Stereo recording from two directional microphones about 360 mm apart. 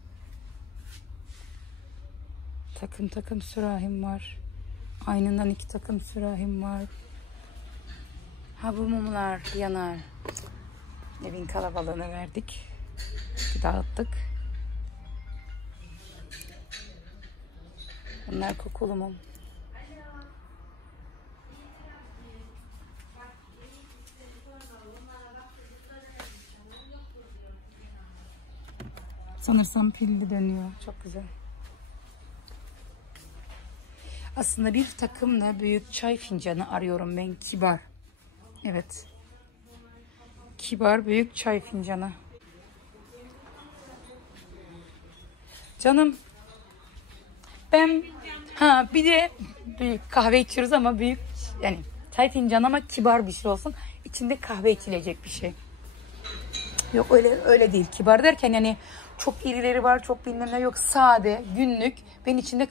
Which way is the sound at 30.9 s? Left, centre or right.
Left.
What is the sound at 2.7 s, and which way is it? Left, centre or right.
A woman's voice, centre.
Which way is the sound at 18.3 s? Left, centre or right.
Centre.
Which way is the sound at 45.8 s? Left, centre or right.
Centre.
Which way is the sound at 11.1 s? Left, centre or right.
Centre.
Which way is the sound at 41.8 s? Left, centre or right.
Centre.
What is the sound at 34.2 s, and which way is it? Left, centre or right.
A woman's voice, centre.